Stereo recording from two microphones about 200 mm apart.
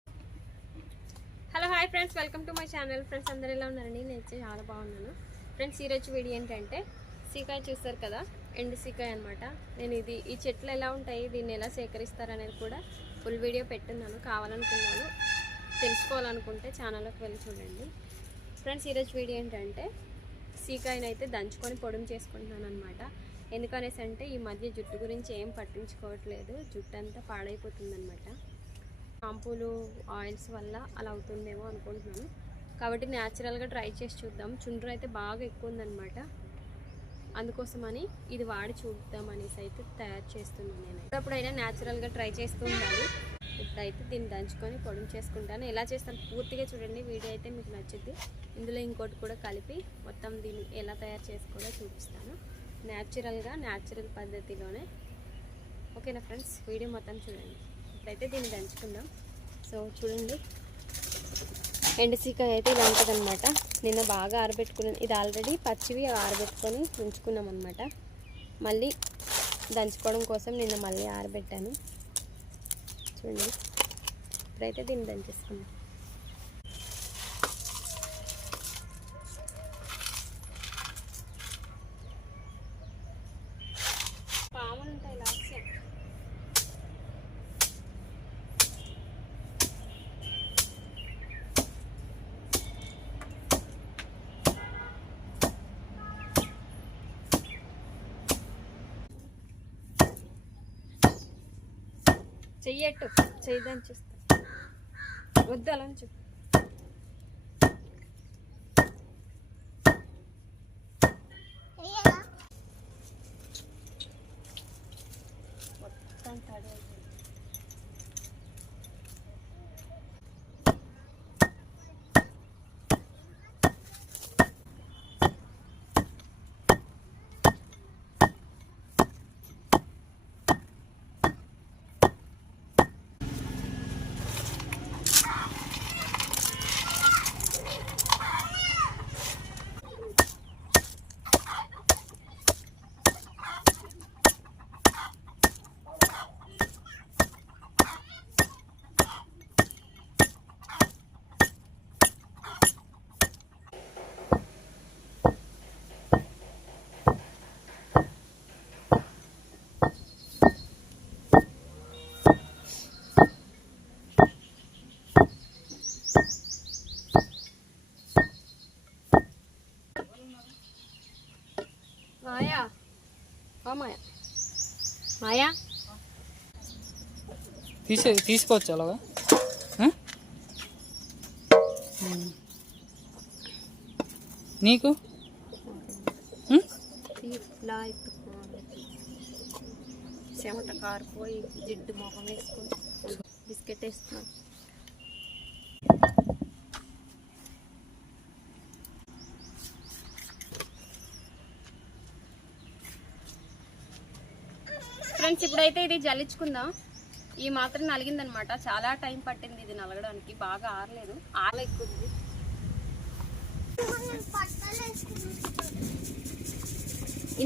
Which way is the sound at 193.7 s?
Centre (ahead or behind).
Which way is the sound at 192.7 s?
Centre (ahead or behind).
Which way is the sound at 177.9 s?
5° right (ahead or behind).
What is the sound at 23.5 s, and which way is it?
A woman's voice, centre (ahead or behind).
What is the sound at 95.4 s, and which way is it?
Arrow, centre (ahead or behind).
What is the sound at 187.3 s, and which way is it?
Bird, 5° left (ahead or behind).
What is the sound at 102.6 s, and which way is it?
Speech, 5° right (ahead or behind).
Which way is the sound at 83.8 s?
Centre (ahead or behind).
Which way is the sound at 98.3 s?
Centre (ahead or behind).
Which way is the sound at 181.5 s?
Centre (ahead or behind).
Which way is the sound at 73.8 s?
25° right (ahead or behind).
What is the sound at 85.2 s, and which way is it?
Bird, centre (ahead or behind).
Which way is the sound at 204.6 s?
30° left (ahead or behind).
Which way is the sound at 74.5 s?
15° right (ahead or behind).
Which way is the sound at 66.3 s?
Centre (ahead or behind).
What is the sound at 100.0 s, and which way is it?
Chop, centre (ahead or behind).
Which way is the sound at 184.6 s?
Centre (ahead or behind).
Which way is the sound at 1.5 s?
Centre (ahead or behind).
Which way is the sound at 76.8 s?
Centre (ahead or behind).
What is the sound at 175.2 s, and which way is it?
Speech, centre (ahead or behind).